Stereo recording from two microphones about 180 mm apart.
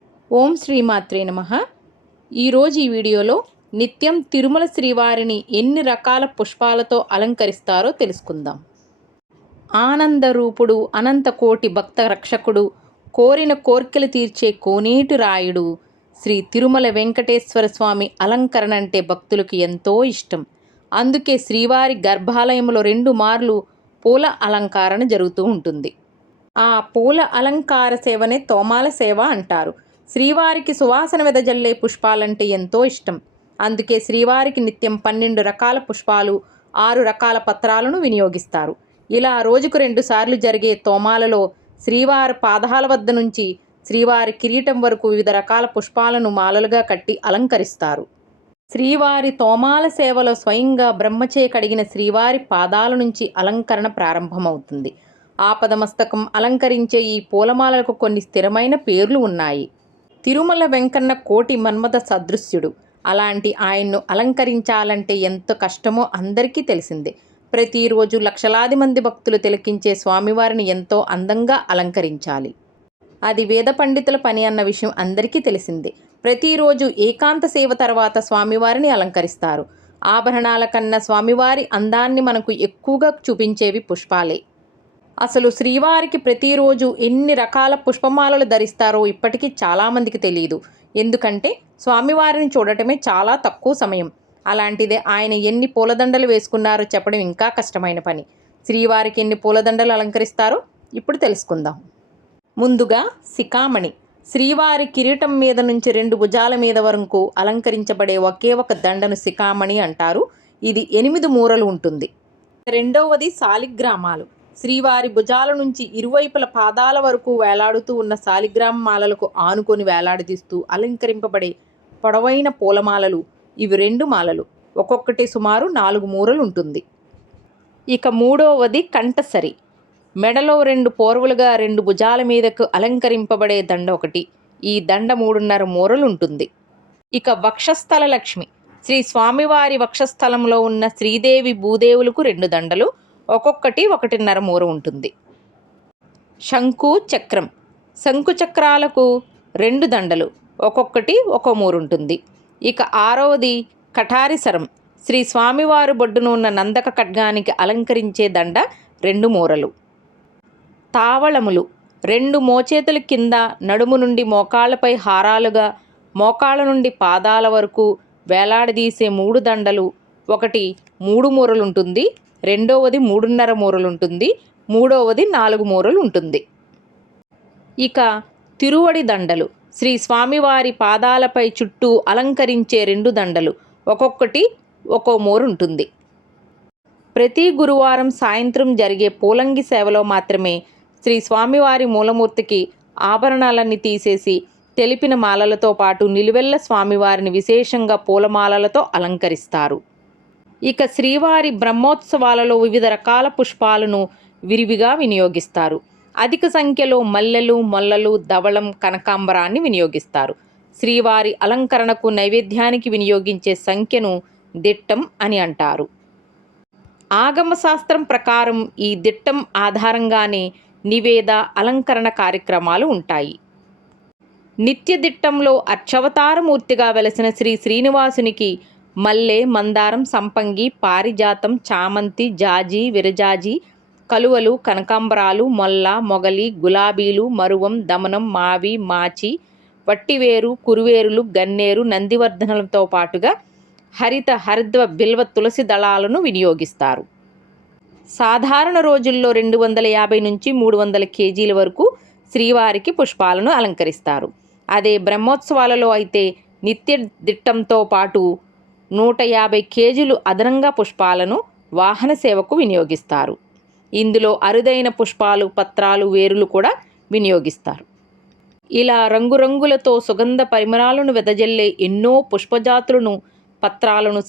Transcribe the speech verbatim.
ఓం శ్రీమాత్రే నమః. ఈరోజు ఈ వీడియోలో నిత్యం తిరుమల శ్రీవారిని ఎన్ని రకాల పుష్పాలతో అలంకరిస్తారో తెలుసుకుందాం. ఆనంద రూపుడు, అనంత కోటి భక్త రక్షకుడు, కోరిన కోర్కెలు తీర్చే కోనేటి రాయుడు శ్రీ తిరుమల వెంకటేశ్వర స్వామి అలంకరణ అంటే భక్తులకు ఎంతో ఇష్టం. అందుకే శ్రీవారి గర్భాలయంలో రెండు మార్లు పూల అలంకరణ జరుగుతూ ఉంటుంది. ఆ పూల అలంకార సేవనే తోమాల సేవ అంటారు. శ్రీవారికి సువాసన వెదజల్లే పుష్పాలంటే ఎంతో ఇష్టం. అందుకే శ్రీవారికి నిత్యం పన్నెండు రకాల పుష్పాలు, ఆరు రకాల పత్రాలను వినియోగిస్తారు. ఇలా రోజుకు రెండు సార్లు జరిగే తోమాలలో శ్రీవారి పాదాల వద్ద నుంచి శ్రీవారి కిరీటం వరకు వివిధ రకాల పుష్పాలను మాలలుగా కట్టి అలంకరిస్తారు. శ్రీవారి తోమాల సేవలో స్వయంగా బ్రహ్మచే కడిగిన శ్రీవారి పాదాల నుంచి అలంకరణ ప్రారంభమవుతుంది. ఆపదమస్తకం అలంకరించే ఈ పూలమాలకు కొన్ని స్థిరమైన పేర్లు ఉన్నాయి. తిరుమల వెంకన్న కోటి మన్మథ సదృశ్యుడు. అలాంటి ఆయన్ను అలంకరించాలంటే ఎంత కష్టమో అందరికీ తెలిసిందే. ప్రతిరోజు లక్షలాది మంది భక్తులు తిలకించే స్వామివారిని ఎంతో అందంగా అలంకరించాలి. అది వేద పండితుల పని అన్న విషయం అందరికీ తెలిసిందే. ప్రతిరోజు ఏకాంత సేవ తర్వాత స్వామివారిని అలంకరిస్తారు. ఆభరణాల కన్నా స్వామివారి అందాన్ని మనకు ఎక్కువగా చూపించేవి పుష్పాలే. అసలు శ్రీవారికి ప్రతిరోజు ఎన్ని రకాల పుష్పమాలలు ధరిస్తారో ఇప్పటికీ చాలామందికి తెలియదు. ఎందుకంటే స్వామివారిని చూడటమే చాలా తక్కువ సమయం. అలాంటిదే ఆయన ఎన్ని పూలదండలు వేసుకున్నారో చెప్పడం ఇంకా కష్టమైన పని. శ్రీవారికి ఎన్ని పూలదండలు అలంకరిస్తారో ఇప్పుడు తెలుసుకుందాం. ముందుగా శిఖామణి. శ్రీవారి కిరీటం మీద నుంచి రెండు భుజాల మీద వరకు అలంకరించబడే ఒకే ఒక దండను శిఖామణి అంటారు. ఇది ఎనిమిది మూరలు ఉంటుంది. రెండవది శాలిగ్రామాలు. శ్రీవారి భుజాల నుంచి ఇరువైపుల పాదాల వరకు వేలాడుతూ ఉన్న శాలిగ్రామ మాలలకు ఆనుకొని వేలాడదీస్తూ అలంకరింపబడే పొడవైన పూలమాలలు. ఇవి రెండు మాలలు, ఒక్కొక్కటి సుమారు నాలుగు మూరలు ఉంటుంది. ఇక మూడవది కంఠసరి. మెడలో రెండు పోర్వులుగా రెండు భుజాల మీదకు అలంకరింపబడే దండ ఒకటి. ఈ దండ మూడున్నర మూరలు ఉంటుంది. ఇక వక్షస్థల లక్ష్మి. శ్రీ స్వామివారి వక్షస్థలంలో ఉన్న శ్రీదేవి భూదేవులకు రెండు దండలు, ఒక్కొక్కటి ఒకటిన్నర మూర ఉంటుంది. శంకు చక్రం. శంకు చక్రాలకు రెండు దండలు, ఒక్కొక్కటి ఒక మూర ఉంటుంది. ఇక ఆరవది కఠారిసరం. శ్రీ స్వామివారి బొడ్డును ఉన్న నందక ఖడ్గానికి అలంకరించే దండ రెండు మూరలు. తావళములు. రెండు మోచేతుల కింద నడుము నుండి మోకాళ్ళపై హారాలుగా, మోకాళ్ళ నుండి పాదాల వరకు వేలాడదీసే మూడు దండలు. ఒకటి మూడు మూరలు ఉంటుంది, రెండవది మూడున్నర మూరలు ఉంటుంది, మూడవది నాలుగు మూరలు ఉంటుంది. ఇక తిరువడి దండలు. శ్రీ స్వామివారి పాదాలపై చుట్టూ అలంకరించే రెండు దండలు, ఒక్కొక్కటి ఒక్కో మూర ఉంటుంది. ప్రతి గురువారం సాయంత్రం జరిగే పూలంగి సేవలో మాత్రమే శ్రీ స్వామివారి మూలమూర్తికి ఆభరణాలన్నీ తీసేసి తెలిపిన మాలలతో పాటు నిలువెల్ల స్వామివారిని విశేషంగా పూలమాలలతో అలంకరిస్తారు. ఇక శ్రీవారి బ్రహ్మోత్సవాలలో వివిధ రకాల పుష్పాలను విరివిగా వినియోగిస్తారు. అధిక సంఖ్యలో మల్లెలు, మొల్లలు, ధవళం, కనకాంబరాన్ని వినియోగిస్తారు. శ్రీవారి అలంకరణకు నైవేద్యానికి వినియోగించే సంఖ్యను దిట్టం అని అంటారు. ఆగమ శాస్త్రం ప్రకారం ఈ దిట్టం ఆధారంగానే నివేద, అలంకరణ కార్యక్రమాలు ఉంటాయి. నిత్య దిట్టంలో అర్చవతారమూర్తిగా వెలసిన శ్రీ శ్రీనివాసునికి మల్లె, మందారం, సంపంగి, పారిజాతం, చామంతి, జాజి, విరజాజి, కలువలు, కనకాంబరాలు, మొల్ల, మొగలి, గులాబీలు, మరువం, దమనం, మావి, మాచి, వట్టివేరు, కురువేరులు, గన్నేరు, నందివర్ధనలతో పాటుగా హరిత, హరిద్వ, బిల్వ, తులసి దళాలను వినియోగిస్తారు. సాధారణ రోజుల్లో రెండు వందల యాభై నుంచి మూడు వందల కేజీల వరకు శ్రీవారికి పుష్పాలను అలంకరిస్తారు. అదే బ్రహ్మోత్సవాలలో అయితే నిత్య దిట్టంతో పాటు నూట యాభై కేజీలు అదనంగా పుష్పాలను వాహన సేవకు వినియోగిస్తారు. ఇందులో అరుదైన పుష్పాలు, పత్రాలు, వేరులు కూడా వినియోగిస్తారు. ఇలా రంగురంగులతో సుగంధ పరిమళాలను వెదజల్లే ఎన్నో పుష్పజాతులను, పత్రాలను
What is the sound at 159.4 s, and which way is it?
A woman's voice, 45° right (ahead or behind).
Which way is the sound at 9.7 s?
25° right (ahead or behind).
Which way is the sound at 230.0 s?
45° right (ahead or behind).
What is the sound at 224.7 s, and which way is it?
A woman's voice, 45° right (ahead or behind).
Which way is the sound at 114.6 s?
30° right (ahead or behind).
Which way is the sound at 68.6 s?
25° right (ahead or behind).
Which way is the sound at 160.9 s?
25° right (ahead or behind).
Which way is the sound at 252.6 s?
45° right (ahead or behind).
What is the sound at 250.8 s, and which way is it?
A woman's voice, 45° right (ahead or behind).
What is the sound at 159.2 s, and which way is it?
Speech, 20° right (ahead or behind).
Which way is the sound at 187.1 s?
25° right (ahead or behind).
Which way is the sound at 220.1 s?
45° right (ahead or behind).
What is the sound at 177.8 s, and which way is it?
Speech, 25° right (ahead or behind).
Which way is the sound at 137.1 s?
25° right (ahead or behind).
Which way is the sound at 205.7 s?
45° right (ahead or behind).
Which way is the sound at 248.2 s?
45° right (ahead or behind).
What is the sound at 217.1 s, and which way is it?
A woman's voice, 45° right (ahead or behind).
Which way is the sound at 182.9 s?
20° right (ahead or behind).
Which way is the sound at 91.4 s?
25° right (ahead or behind).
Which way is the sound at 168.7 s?
45° right (ahead or behind).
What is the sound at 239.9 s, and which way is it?
A woman's voice, 45° right (ahead or behind).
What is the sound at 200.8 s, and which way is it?
Speech, 45° right (ahead or behind).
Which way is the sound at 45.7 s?
25° right (ahead or behind).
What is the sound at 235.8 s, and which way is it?
A woman's voice, 40° right (ahead or behind).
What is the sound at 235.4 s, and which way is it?
A woman's voice, 20° right (ahead or behind).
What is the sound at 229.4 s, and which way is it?
A woman's voice, 20° right (ahead or behind).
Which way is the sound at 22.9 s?
25° right (ahead or behind).